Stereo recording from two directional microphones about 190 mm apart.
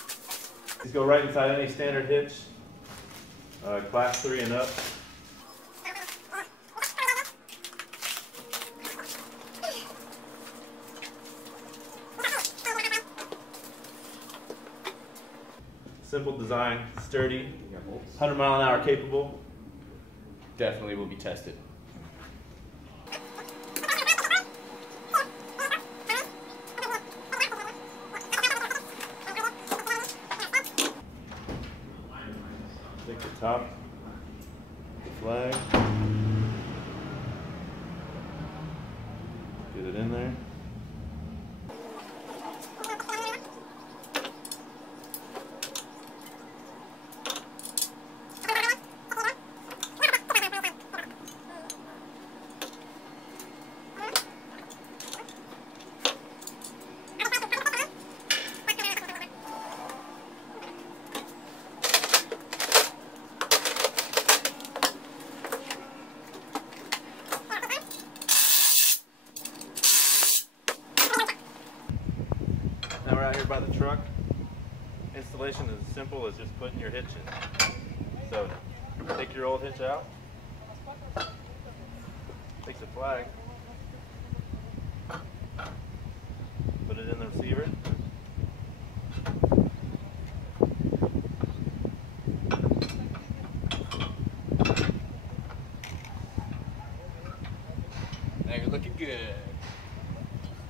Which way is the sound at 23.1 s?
5° left (ahead or behind).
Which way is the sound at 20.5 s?
10° right (ahead or behind).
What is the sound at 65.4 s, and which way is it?
Printer, centre (ahead or behind).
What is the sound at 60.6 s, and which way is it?
Tick-tock, centre (ahead or behind).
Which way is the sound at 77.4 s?
5° right (ahead or behind).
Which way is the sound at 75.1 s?
10° left (ahead or behind).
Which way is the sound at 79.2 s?
10° left (ahead or behind).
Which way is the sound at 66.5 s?
Centre (ahead or behind).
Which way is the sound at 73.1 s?
20° left (ahead or behind).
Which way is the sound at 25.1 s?
5° left (ahead or behind).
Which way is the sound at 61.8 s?
5° right (ahead or behind).